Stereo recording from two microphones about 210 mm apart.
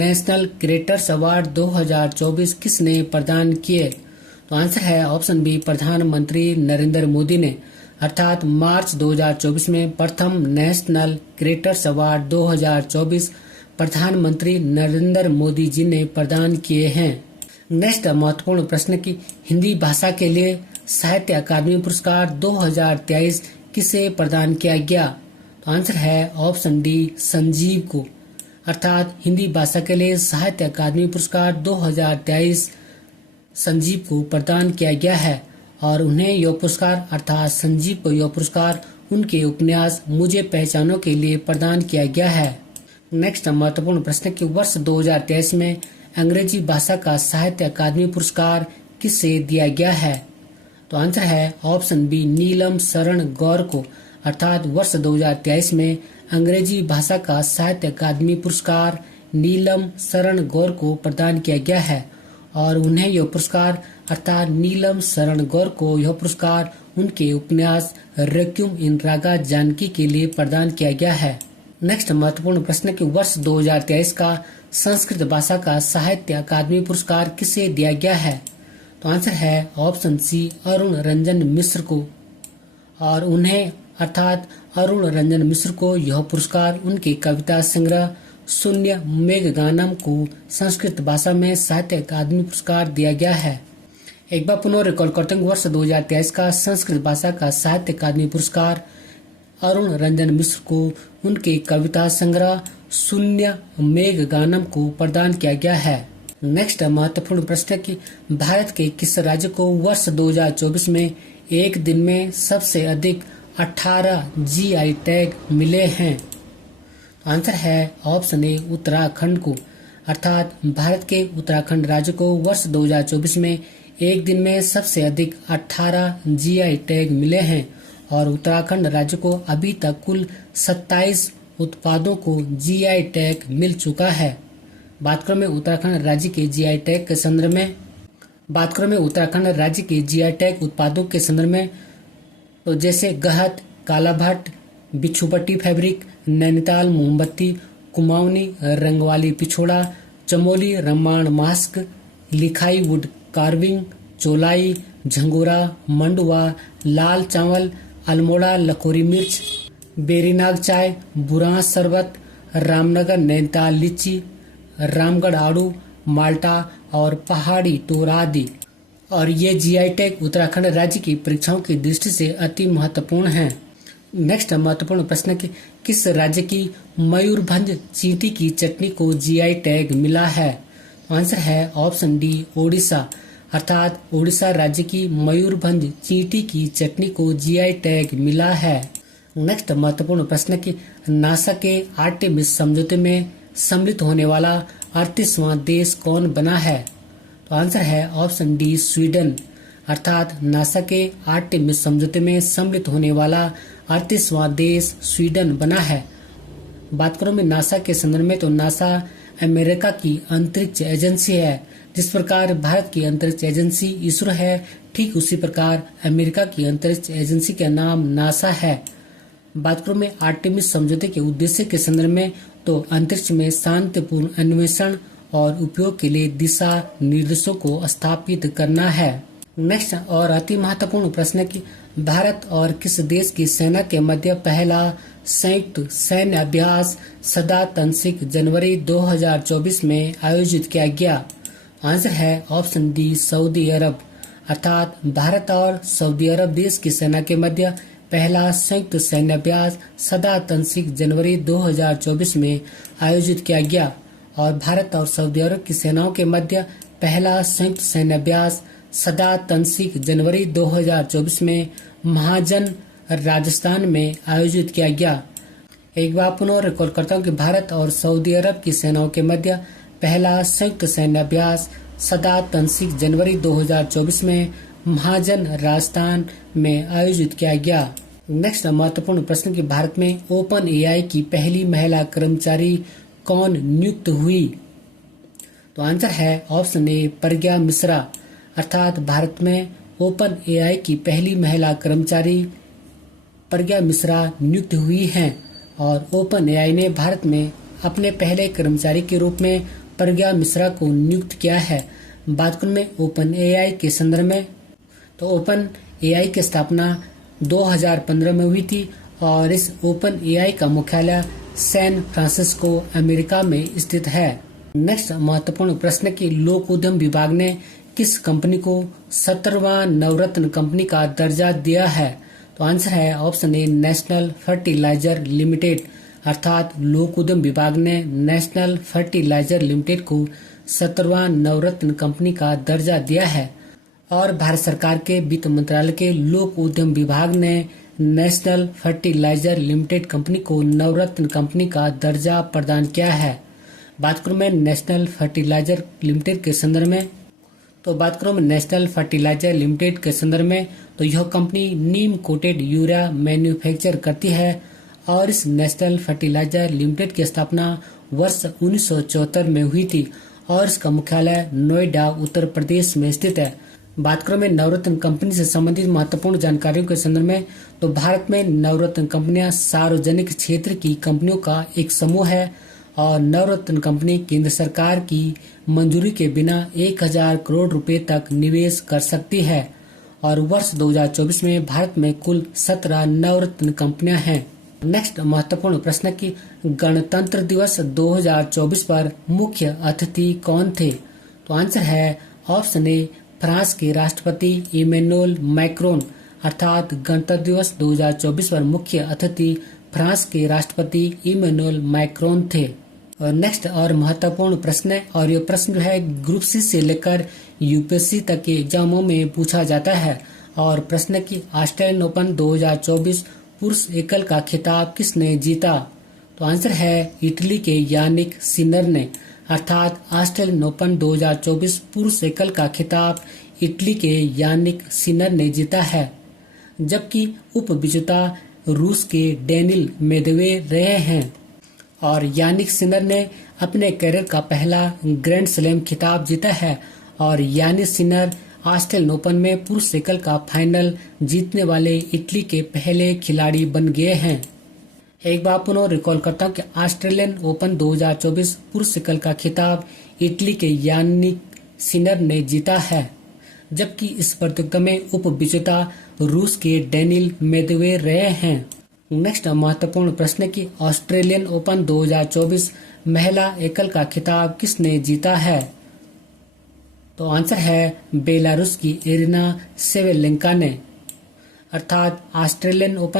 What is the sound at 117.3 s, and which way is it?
Speech, 45° left (ahead or behind).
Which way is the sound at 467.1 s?
40° left (ahead or behind).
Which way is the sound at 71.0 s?
45° left (ahead or behind).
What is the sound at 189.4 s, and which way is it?
Speech, 45° left (ahead or behind).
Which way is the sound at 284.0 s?
45° left (ahead or behind).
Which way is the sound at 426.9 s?
45° left (ahead or behind).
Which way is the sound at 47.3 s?
45° left (ahead or behind).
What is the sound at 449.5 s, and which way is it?
Speech, 45° left (ahead or behind).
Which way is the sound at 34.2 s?
45° left (ahead or behind).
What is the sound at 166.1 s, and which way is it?
Speech, 45° left (ahead or behind).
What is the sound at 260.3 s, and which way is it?
Speech, 40° left (ahead or behind).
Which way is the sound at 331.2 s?
45° left (ahead or behind).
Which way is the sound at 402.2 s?
45° left (ahead or behind).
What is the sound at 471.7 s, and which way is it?
Speech, 45° left (ahead or behind).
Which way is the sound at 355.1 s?
45° left (ahead or behind).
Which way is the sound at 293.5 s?
45° left (ahead or behind).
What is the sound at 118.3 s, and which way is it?
Speech, 45° left (ahead or behind).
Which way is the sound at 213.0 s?
45° left (ahead or behind).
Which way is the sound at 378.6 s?
45° left (ahead or behind).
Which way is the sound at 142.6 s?
45° left (ahead or behind).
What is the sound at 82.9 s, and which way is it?
Speech, 45° left (ahead or behind).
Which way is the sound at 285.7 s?
45° left (ahead or behind).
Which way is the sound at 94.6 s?
45° left (ahead or behind).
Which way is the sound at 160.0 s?
45° left (ahead or behind).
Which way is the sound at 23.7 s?
45° left (ahead or behind).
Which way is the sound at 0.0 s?
45° left (ahead or behind).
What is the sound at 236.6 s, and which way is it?
Speech, 45° left (ahead or behind).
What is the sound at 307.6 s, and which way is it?
Speech, 45° left (ahead or behind).